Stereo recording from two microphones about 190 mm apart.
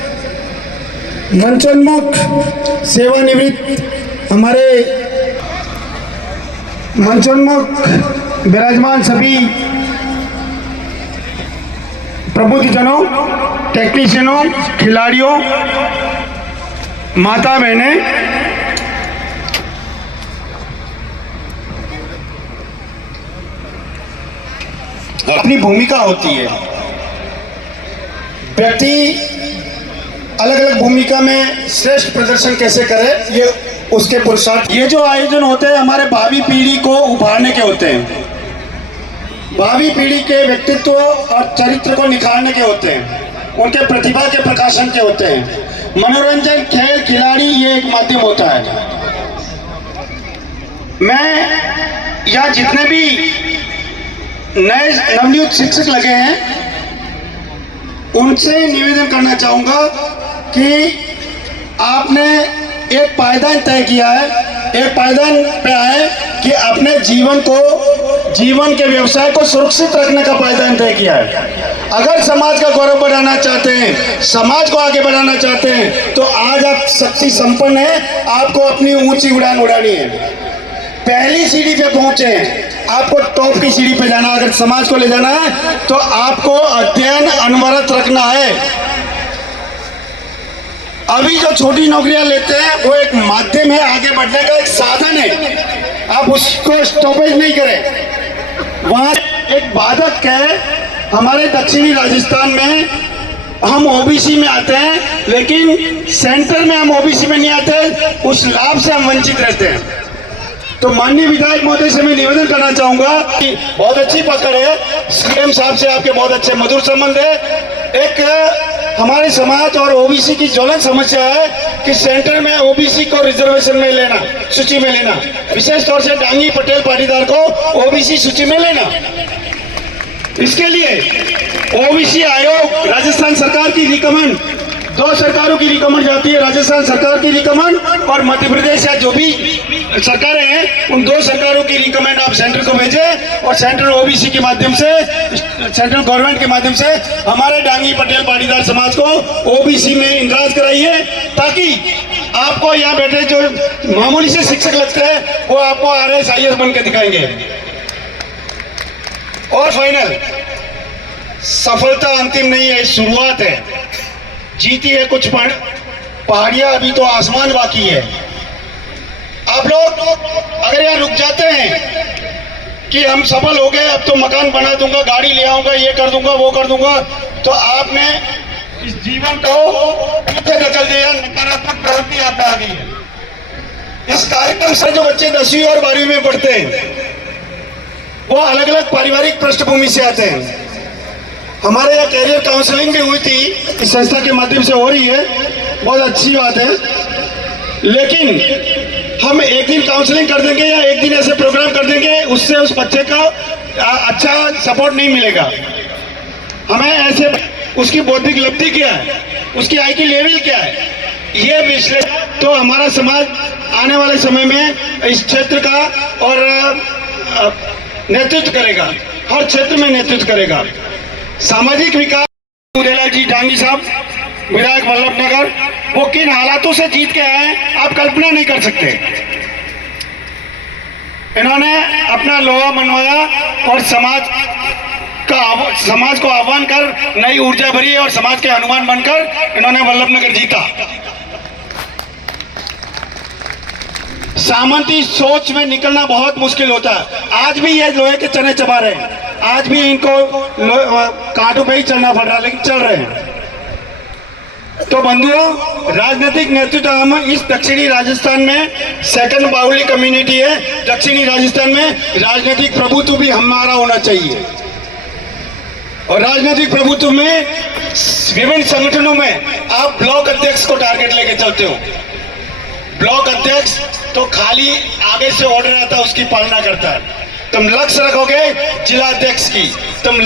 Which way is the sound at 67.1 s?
45° left (ahead or behind).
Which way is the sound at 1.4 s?
45° left (ahead or behind).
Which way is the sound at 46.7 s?
35° left (ahead or behind).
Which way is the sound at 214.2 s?
90° right.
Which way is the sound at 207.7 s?
75° right (ahead or behind).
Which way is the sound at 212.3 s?
90° right.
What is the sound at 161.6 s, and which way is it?
A man's voice, 70° right (ahead or behind).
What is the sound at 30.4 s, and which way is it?
A man's voice, 40° right (ahead or behind).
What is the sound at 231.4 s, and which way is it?
A man's voice, 55° right (ahead or behind).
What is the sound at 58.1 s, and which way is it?
A man's voice, 45° left (ahead or behind).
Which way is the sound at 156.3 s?
70° right (ahead or behind).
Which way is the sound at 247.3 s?
Centre (ahead or behind).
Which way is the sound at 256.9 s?
65° right (ahead or behind).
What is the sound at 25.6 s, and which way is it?
Speech, 15° right (ahead or behind).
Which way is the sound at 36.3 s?
10° left (ahead or behind).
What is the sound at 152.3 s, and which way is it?
A man's voice, centre (ahead or behind).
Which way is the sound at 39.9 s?
55° left (ahead or behind).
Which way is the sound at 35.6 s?
30° left (ahead or behind).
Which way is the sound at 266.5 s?
25° right (ahead or behind).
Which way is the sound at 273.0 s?
75° right (ahead or behind).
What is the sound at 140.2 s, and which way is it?
A man's voice, 50° right (ahead or behind).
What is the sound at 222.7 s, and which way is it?
A man's voice, 55° right (ahead or behind).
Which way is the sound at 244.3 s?
30° right (ahead or behind).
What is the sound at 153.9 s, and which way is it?
A man's voice, 20° right (ahead or behind).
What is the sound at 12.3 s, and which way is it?
A man's voice, 20° left (ahead or behind).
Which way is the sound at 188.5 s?
70° right (ahead or behind).